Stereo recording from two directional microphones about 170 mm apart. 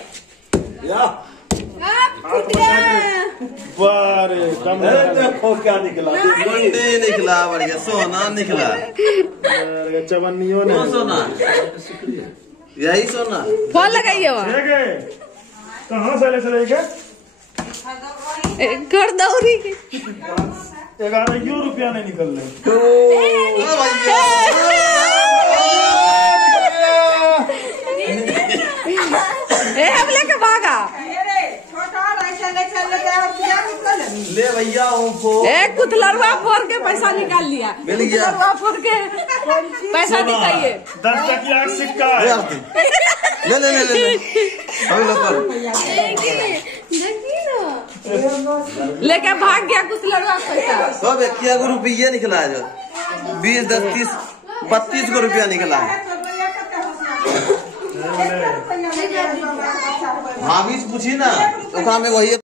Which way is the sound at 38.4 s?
15° left (ahead or behind).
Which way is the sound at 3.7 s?
35° right (ahead or behind).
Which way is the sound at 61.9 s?
35° left (ahead or behind).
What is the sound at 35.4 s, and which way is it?
A woman's voice, centre (ahead or behind).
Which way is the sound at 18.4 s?
Centre (ahead or behind).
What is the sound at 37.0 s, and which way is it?
A woman's voice, 35° left (ahead or behind).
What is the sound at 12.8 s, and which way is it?
A man's voice, 10° left (ahead or behind).